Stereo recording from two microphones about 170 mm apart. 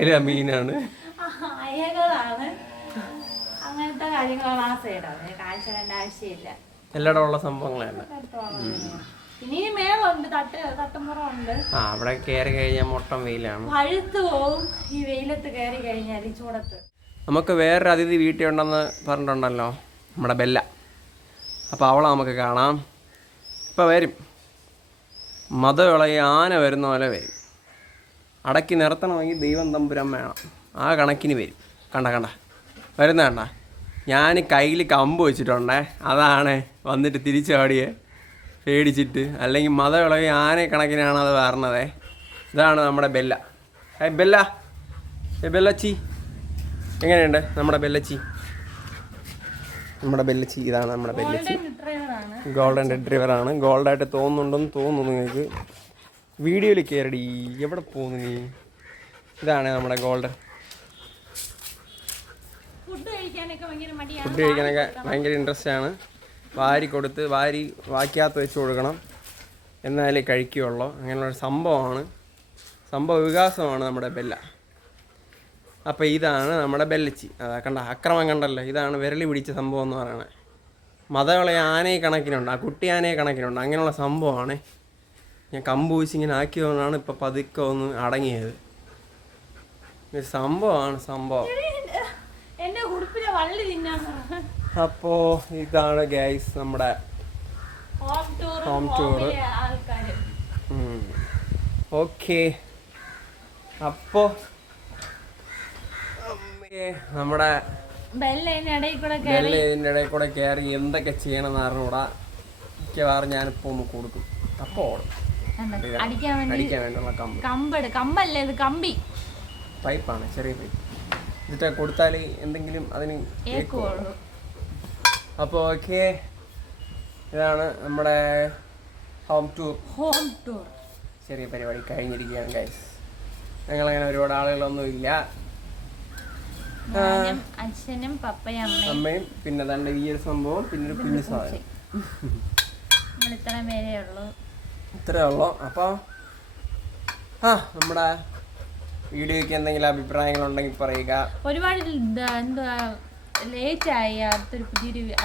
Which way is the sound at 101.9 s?
10° right (ahead or behind).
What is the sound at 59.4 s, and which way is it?
Speech, centre (ahead or behind).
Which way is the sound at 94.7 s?
15° right (ahead or behind).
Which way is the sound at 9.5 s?
10° right (ahead or behind).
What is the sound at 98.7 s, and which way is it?
Speech, 10° right (ahead or behind).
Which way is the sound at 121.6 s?
20° right (ahead or behind).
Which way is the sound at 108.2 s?
15° left (ahead or behind).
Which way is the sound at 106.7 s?
10° right (ahead or behind).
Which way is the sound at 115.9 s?
5° left (ahead or behind).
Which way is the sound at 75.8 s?
Centre (ahead or behind).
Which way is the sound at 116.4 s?
20° right (ahead or behind).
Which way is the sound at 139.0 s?
15° right (ahead or behind).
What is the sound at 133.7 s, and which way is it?
Speech, 20° right (ahead or behind).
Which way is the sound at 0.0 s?
5° right (ahead or behind).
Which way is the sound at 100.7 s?
15° right (ahead or behind).